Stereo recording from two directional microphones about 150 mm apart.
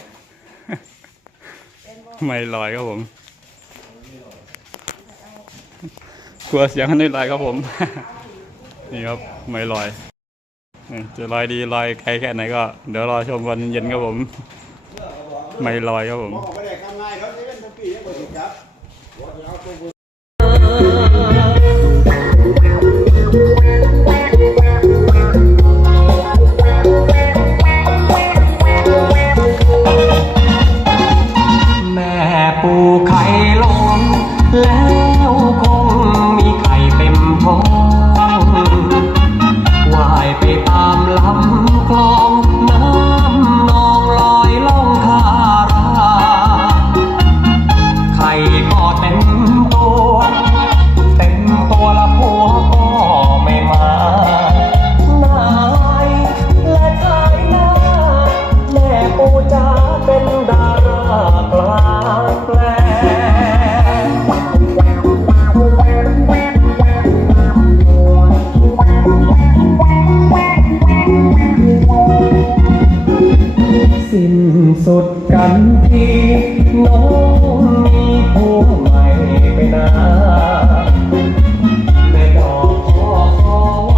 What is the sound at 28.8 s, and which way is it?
Music, centre (ahead or behind).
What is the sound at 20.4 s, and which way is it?
Music, 85° right.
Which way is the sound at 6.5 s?
5° right (ahead or behind).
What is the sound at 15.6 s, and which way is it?
Speech, 5° right (ahead or behind).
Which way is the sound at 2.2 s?
5° right (ahead or behind).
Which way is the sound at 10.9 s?
Centre (ahead or behind).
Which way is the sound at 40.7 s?
5° right (ahead or behind).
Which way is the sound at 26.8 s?
5° right (ahead or behind).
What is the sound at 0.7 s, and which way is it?
Speech, 10° right (ahead or behind).